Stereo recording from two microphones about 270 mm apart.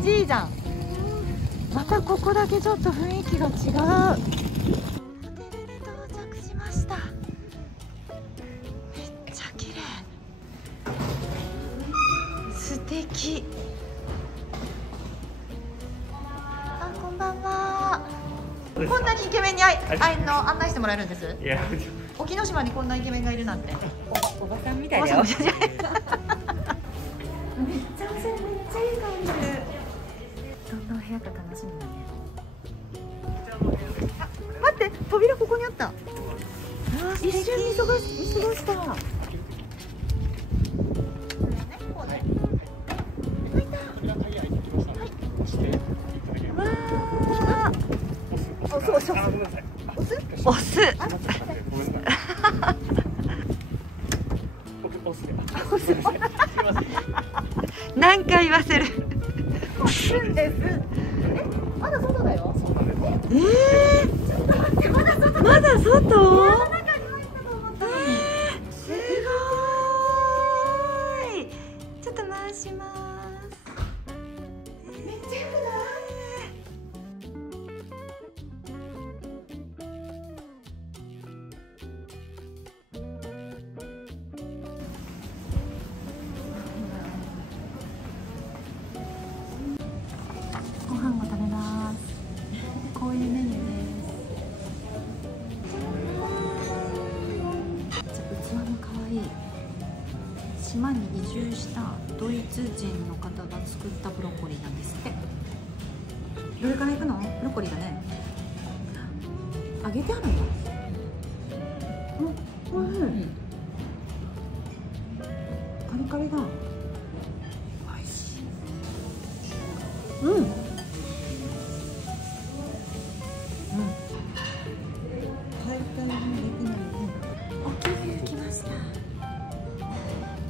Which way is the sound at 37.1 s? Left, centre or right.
Centre.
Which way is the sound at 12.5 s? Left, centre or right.
Centre.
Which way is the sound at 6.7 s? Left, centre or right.
Centre.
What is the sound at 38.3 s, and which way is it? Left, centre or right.
A woman's voice, centre.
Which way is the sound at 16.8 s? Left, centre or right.
Centre.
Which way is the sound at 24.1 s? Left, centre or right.
Centre.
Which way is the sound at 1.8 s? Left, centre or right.
Centre.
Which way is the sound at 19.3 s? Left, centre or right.
Centre.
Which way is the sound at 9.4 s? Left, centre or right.
Centre.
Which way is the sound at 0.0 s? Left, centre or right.
Centre.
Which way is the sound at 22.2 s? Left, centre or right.
Centre.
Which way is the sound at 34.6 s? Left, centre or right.
Centre.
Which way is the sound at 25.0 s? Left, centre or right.
Centre.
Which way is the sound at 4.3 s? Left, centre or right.
Right.